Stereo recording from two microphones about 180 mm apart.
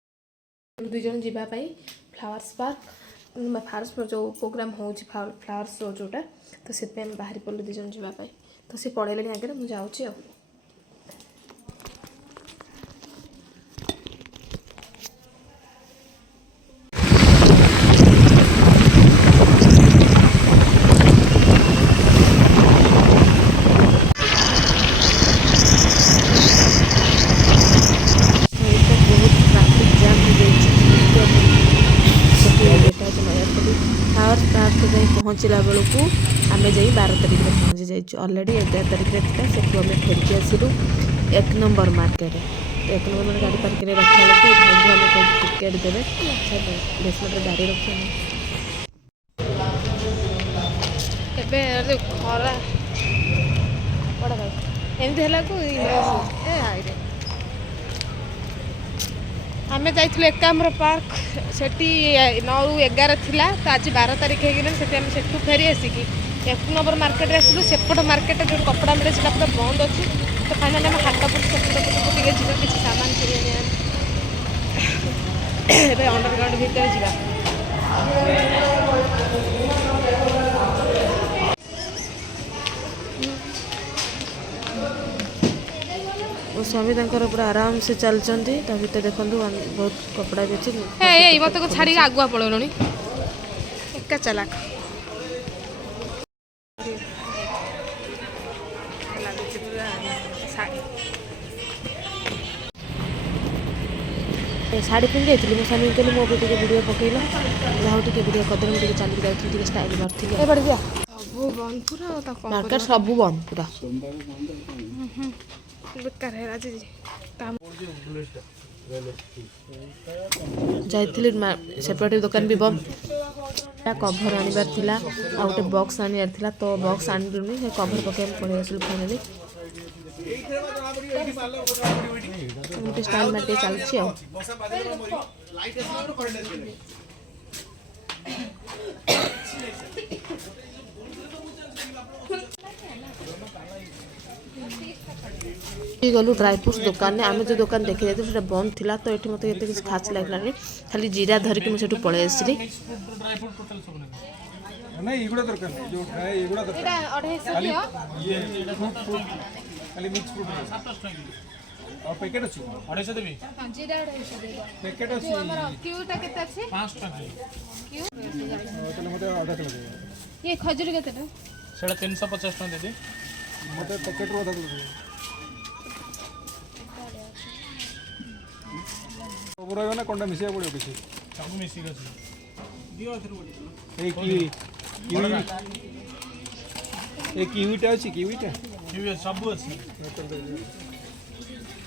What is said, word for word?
दुई जन जीवाई flowers park flowers जो प्रोग्राम हो फ्लावर्स शो जोटा तो से बाहरी पड़े दुई जन जीवाई तो सी पढ़ेले आगे मुझे जाऊँगी आ पहुँचला बेलू आम जा बार तारिख में पहुँची जाइए अलरेडी एगार तारिख में था से आम फेरिकी आसलु एक नंबर मार्केट एक नंबर गाड़ी पार्किंग रखा भाई आम टिकेट देवे बेसमेंट गाड़ी रखा खरा बड़ा भाई एमती आम जाइए एकाम्र पार्क से नौ रु एगार थिला तो आज बार तारिख होगला से फेरी आसिक एक नंबर मार्केट आसलु सेपट मार्केट जो कपड़ा मिले से पूरा बंद अच्छी तो फाइनाली आम हाटपुर सेपट टे जा कि सामान किणी अंडरग्राउंड भितर जा मो स्वामी तंकर पूरा आराम से चलचंती ता भीतर देखंतु बहुत कपड़ा भी अछि ए ए मत को छाड़ी आगुआ पळलोनी एका चलाक लागै पूरा साड़ी साड़ी पिन जाइली मो स्वामी कहली मो बेटी के वीडियो पकेइला जाऊ टिके वीडियो कदम टिके चली जाउथि टिके स्टाइल करथि ए बड़ जा सब बंद पूरा ता मार्केट सब बंद पूरा सोमवार बंद बेकार है राजी जी काम जाइथिली सेपरेट दुकान भी बम कभर आनिबार थिला आ गोटे बॉक्स आनिबार थिला तो बॉक्स आनिलुनी से कभर पके पड़े आसलु फाइनली गोटे स्टाइल माटे चलछि आ गलु ड्राई फ्रूट्स दुकान ने आम जो दुकान देखी जाते बंद थिला तो ये मत किसी खास लगलानी खाली जीरा धरिकी मुझे पलि आसली खजूर के तीन सौ पचास टाँग दीदी मत पैकेट सब रहा कौन मिसा पड़ो किसी सब मिसिक किवीटा अच्छी किवीटा सब अच्छी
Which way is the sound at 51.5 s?
5° left (ahead or behind).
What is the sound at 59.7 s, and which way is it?
Speech, 10° left (ahead or behind).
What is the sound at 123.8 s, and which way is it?
Speech, 20° right (ahead or behind).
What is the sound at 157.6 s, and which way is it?
Speech, centre (ahead or behind).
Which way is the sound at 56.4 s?
20° left (ahead or behind).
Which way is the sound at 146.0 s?
25° right (ahead or behind).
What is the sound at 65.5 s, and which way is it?
Speech, centre (ahead or behind).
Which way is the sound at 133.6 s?
20° right (ahead or behind).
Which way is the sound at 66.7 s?
5° right (ahead or behind).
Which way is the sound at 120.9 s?
20° right (ahead or behind).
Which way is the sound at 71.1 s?
90° right.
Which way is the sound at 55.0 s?
10° left (ahead or behind).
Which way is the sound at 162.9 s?
15° left (ahead or behind).